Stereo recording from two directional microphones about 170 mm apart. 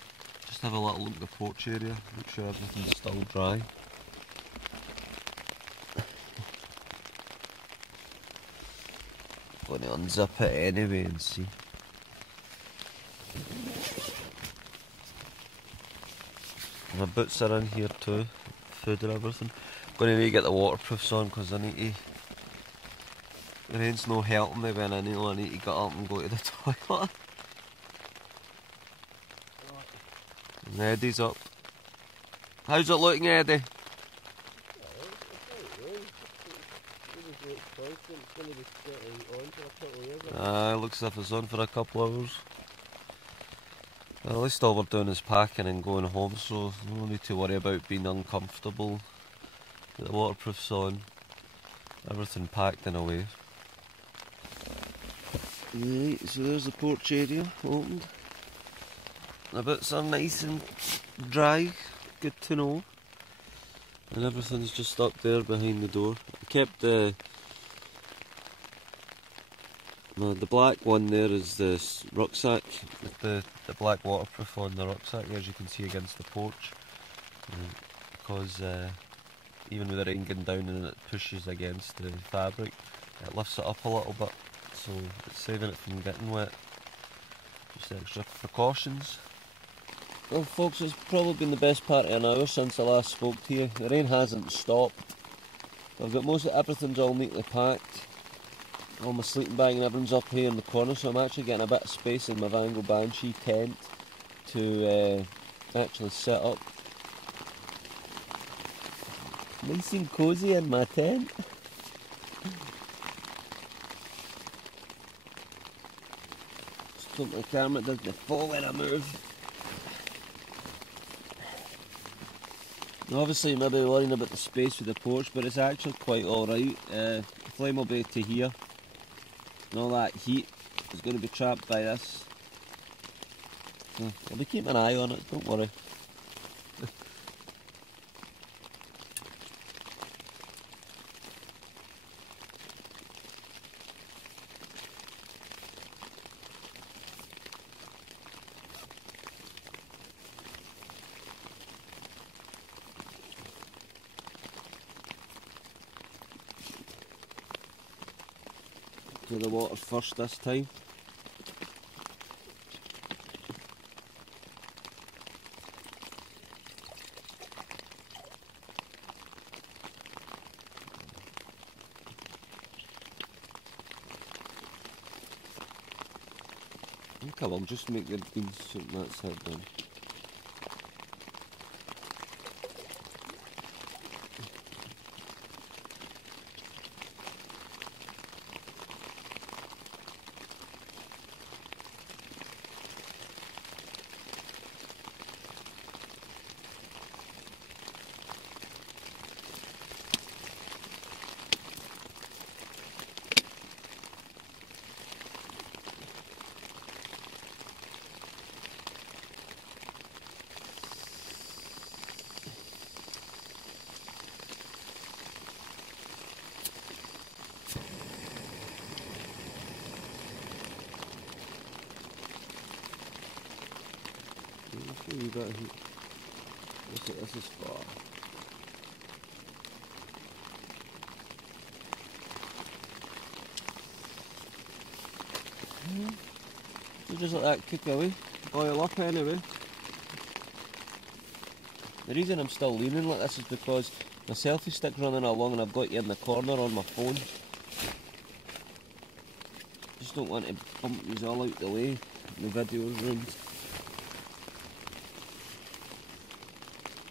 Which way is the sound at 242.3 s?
30° left (ahead or behind).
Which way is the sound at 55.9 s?
55° right (ahead or behind).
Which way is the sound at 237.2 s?
25° left (ahead or behind).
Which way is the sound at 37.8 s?
60° left (ahead or behind).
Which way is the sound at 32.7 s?
5° left (ahead or behind).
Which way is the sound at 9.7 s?
25° left (ahead or behind).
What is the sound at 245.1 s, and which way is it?
Speech, 40° left (ahead or behind).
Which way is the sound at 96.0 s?
35° left (ahead or behind).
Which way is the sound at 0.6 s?
15° left (ahead or behind).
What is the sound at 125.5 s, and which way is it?
Speech, 30° left (ahead or behind).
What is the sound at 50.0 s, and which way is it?
Speech, 5° left (ahead or behind).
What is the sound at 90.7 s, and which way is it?
Speech, 35° left (ahead or behind).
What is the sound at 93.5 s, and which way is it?
Speech, 35° left (ahead or behind).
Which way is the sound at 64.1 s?
35° right (ahead or behind).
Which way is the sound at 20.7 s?
10° left (ahead or behind).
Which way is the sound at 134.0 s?
25° left (ahead or behind).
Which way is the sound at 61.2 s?
5° right (ahead or behind).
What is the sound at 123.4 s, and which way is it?
Speech, 30° left (ahead or behind).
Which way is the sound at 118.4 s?
35° left (ahead or behind).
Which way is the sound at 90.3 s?
25° left (ahead or behind).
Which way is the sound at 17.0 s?
10° left (ahead or behind).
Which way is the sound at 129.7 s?
20° left (ahead or behind).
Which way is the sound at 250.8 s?
20° left (ahead or behind).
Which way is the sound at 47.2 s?
10° left (ahead or behind).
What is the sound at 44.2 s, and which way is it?
Speech, 15° left (ahead or behind).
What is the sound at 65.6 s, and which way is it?
Speech, 35° right (ahead or behind).